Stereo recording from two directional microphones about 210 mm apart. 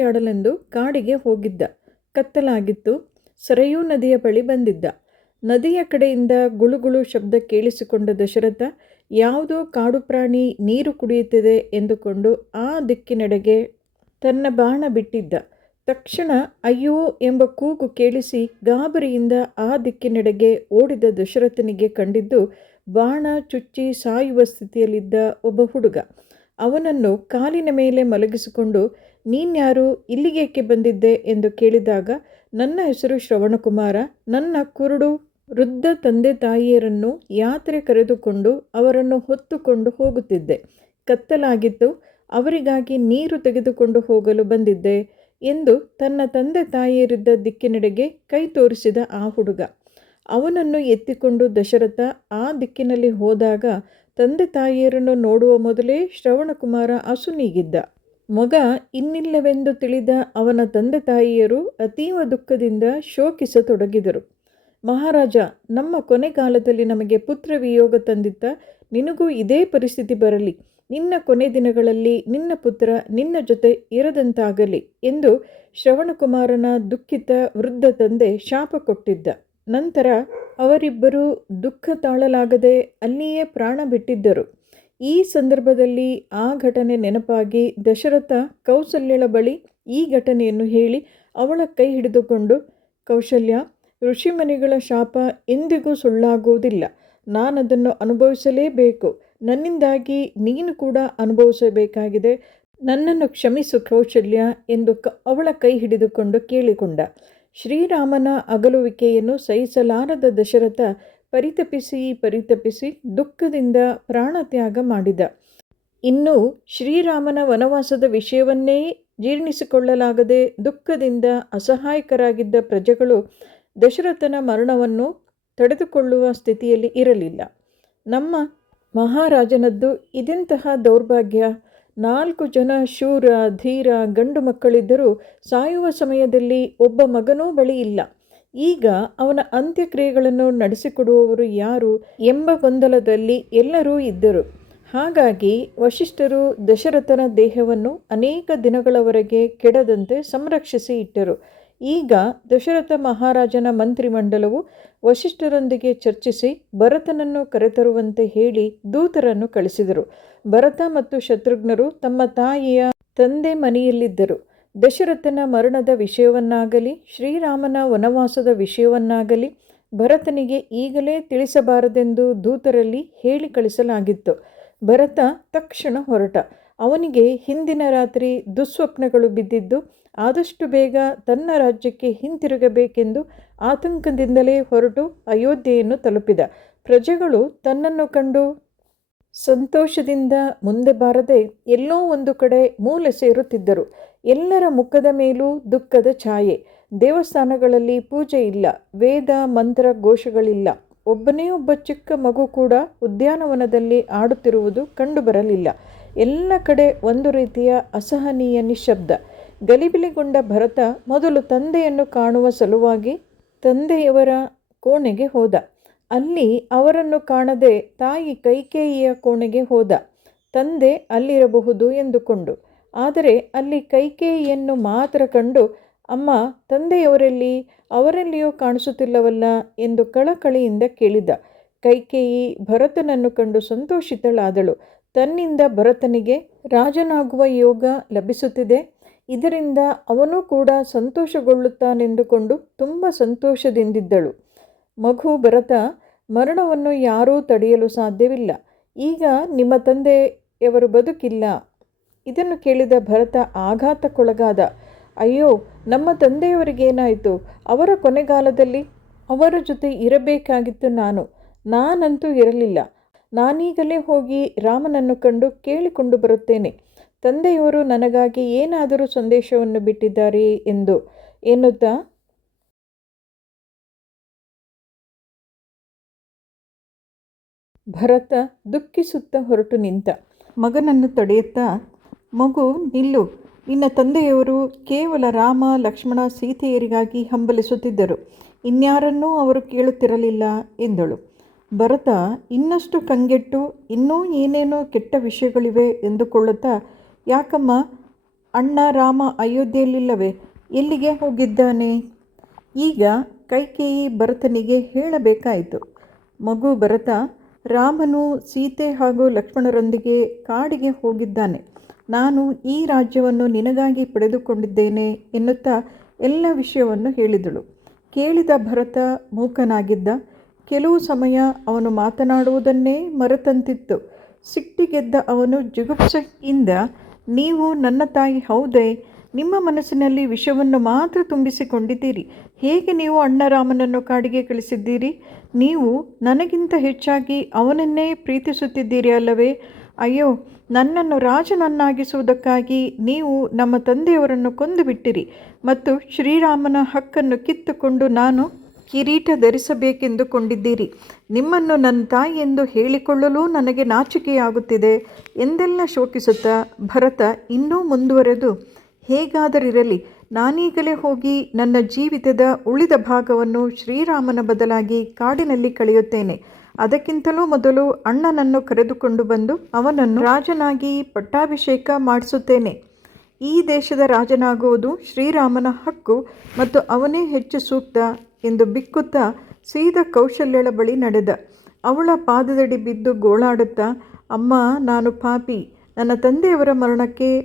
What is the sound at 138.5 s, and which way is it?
Speech, 40° right (ahead or behind).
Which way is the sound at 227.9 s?
5° right (ahead or behind).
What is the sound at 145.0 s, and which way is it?
A woman's voice, 5° right (ahead or behind).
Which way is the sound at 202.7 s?
5° right (ahead or behind).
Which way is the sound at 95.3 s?
5° right (ahead or behind).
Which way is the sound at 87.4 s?
5° right (ahead or behind).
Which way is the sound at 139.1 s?
5° right (ahead or behind).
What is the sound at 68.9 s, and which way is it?
Speech, 5° right (ahead or behind).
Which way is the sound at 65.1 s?
5° right (ahead or behind).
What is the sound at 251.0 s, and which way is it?
Speech, 5° right (ahead or behind).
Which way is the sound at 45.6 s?
5° right (ahead or behind).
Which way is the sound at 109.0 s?
5° right (ahead or behind).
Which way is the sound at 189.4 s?
5° right (ahead or behind).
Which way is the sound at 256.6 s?
5° right (ahead or behind).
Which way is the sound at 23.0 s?
5° right (ahead or behind).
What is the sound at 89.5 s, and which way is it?
Speech, 40° right (ahead or behind).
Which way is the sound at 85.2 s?
10° right (ahead or behind).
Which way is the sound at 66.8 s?
5° right (ahead or behind).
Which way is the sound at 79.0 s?
5° right (ahead or behind).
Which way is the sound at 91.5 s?
5° right (ahead or behind).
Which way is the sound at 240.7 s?
10° right (ahead or behind).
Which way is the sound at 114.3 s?
5° right (ahead or behind).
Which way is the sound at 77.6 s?
5° right (ahead or behind).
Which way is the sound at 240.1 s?
35° left (ahead or behind).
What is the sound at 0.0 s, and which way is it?
A woman's voice, 10° right (ahead or behind).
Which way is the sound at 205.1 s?
5° right (ahead or behind).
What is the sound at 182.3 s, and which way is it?
Speech, 5° right (ahead or behind).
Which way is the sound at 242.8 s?
10° right (ahead or behind).